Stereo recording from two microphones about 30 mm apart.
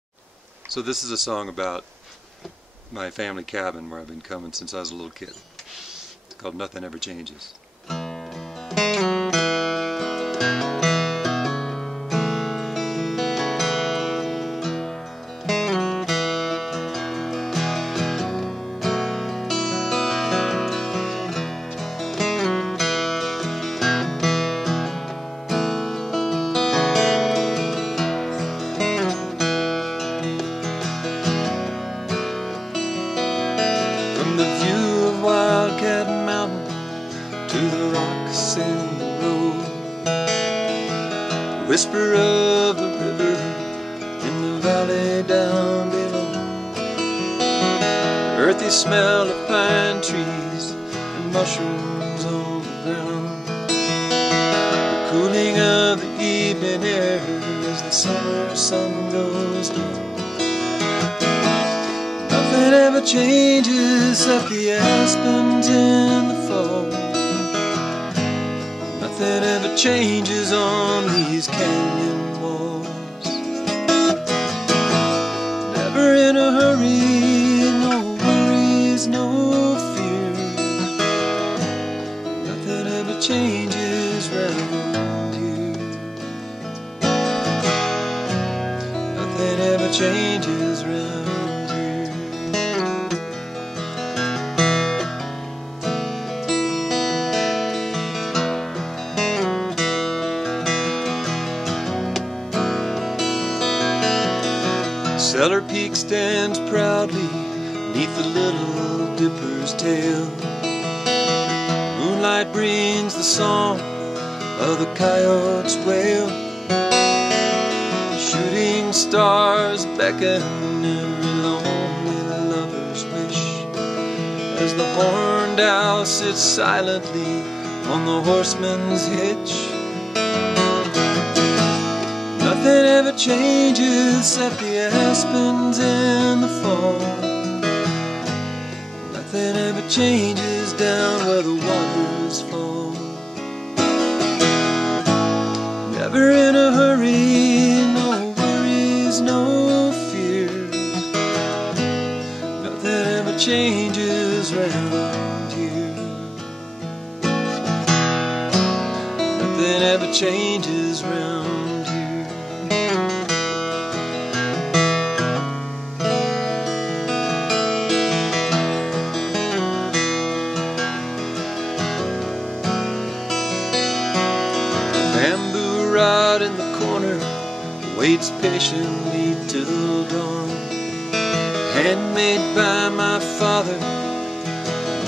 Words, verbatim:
So this is a song about my family cabin where I've been coming since I was a little kid. It's called Nothing Ever Changes. Wildcat Mountain to the rocks in the road, the whisper of the river in the valley down below, the earthy smell of pine trees and mushrooms on the ground, the cooling of the evening air as the summer sun goes down. Nothing ever changes except the aspens in the fall. Nothing ever changes on these canyon walls. Never in a hurry, no worries, no fear. Nothing ever changes round here. Nothing ever changes round here. Cellar Peak stands proudly neath the Little Dipper's tail. Moonlight brings the song of the coyote's wail. Shooting stars beckon every lonely lover's wish as the horned owl sits silently on the horseman's hitch. Nothing ever changes except the aspens in the fall. Nothing ever changes down where the waters fall. Never in a hurry, no worries, no fears. Nothing ever changes round here. Nothing ever changes round here. Bamboo rod in the corner waits patiently till dawn, handmade by my father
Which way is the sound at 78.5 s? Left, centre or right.
Centre.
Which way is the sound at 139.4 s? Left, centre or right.
Centre.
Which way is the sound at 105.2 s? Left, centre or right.
Centre.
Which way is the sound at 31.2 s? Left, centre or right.
Centre.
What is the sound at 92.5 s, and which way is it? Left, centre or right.
Music, centre.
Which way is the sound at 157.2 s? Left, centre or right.
Centre.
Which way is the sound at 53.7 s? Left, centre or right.
Centre.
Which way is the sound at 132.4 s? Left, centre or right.
Centre.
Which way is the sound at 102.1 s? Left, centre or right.
Centre.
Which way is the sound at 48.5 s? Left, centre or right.
Centre.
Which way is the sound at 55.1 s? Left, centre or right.
Centre.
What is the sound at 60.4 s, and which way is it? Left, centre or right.
Music, centre.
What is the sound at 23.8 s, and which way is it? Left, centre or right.
Music, centre.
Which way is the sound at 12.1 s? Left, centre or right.
Centre.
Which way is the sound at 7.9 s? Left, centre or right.
Centre.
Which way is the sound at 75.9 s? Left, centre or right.
Centre.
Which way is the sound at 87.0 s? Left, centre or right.
Centre.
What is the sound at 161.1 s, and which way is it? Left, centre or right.
Music, centre.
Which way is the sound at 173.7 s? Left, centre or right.
Centre.